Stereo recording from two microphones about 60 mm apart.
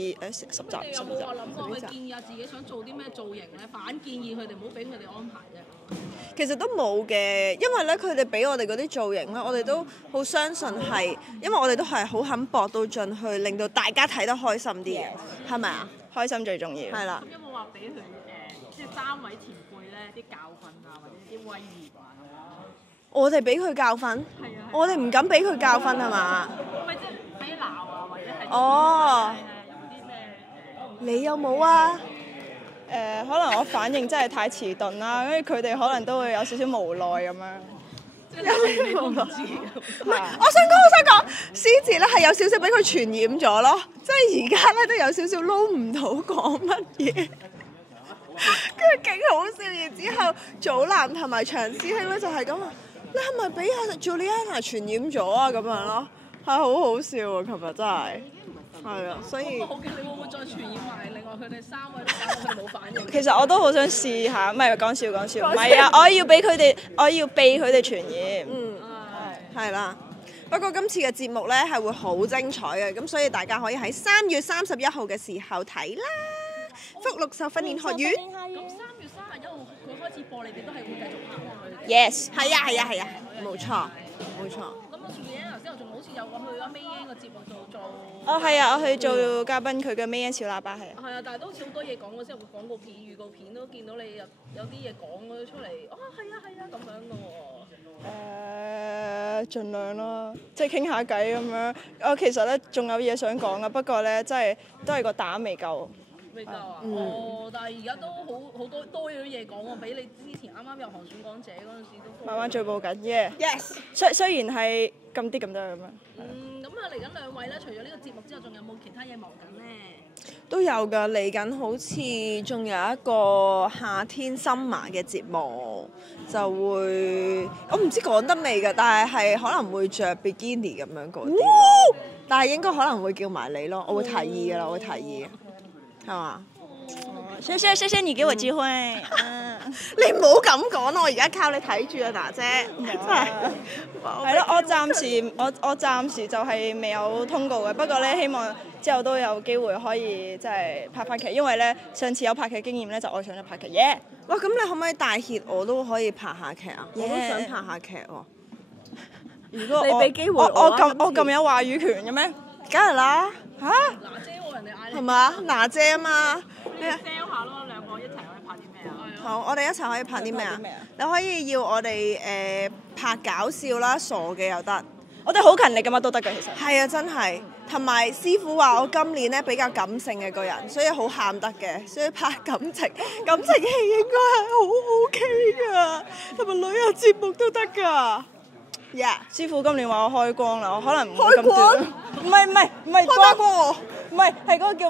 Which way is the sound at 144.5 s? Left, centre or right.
Centre.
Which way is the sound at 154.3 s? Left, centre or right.
Centre.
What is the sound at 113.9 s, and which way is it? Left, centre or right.
A woman's voice, right.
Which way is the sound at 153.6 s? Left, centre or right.
Right.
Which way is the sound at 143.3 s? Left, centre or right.
Right.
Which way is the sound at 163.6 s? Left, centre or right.
Right.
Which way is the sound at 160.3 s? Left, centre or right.
Centre.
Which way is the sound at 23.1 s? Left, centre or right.
Centre.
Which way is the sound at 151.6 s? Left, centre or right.
Centre.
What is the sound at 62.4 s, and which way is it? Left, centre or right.
Speech, left.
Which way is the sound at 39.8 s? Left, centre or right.
Left.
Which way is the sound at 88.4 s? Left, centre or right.
Centre.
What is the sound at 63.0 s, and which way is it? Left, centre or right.
A woman's voice, centre.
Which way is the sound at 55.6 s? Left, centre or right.
Right.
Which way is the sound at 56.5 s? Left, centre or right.
Centre.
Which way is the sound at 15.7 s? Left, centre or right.
Centre.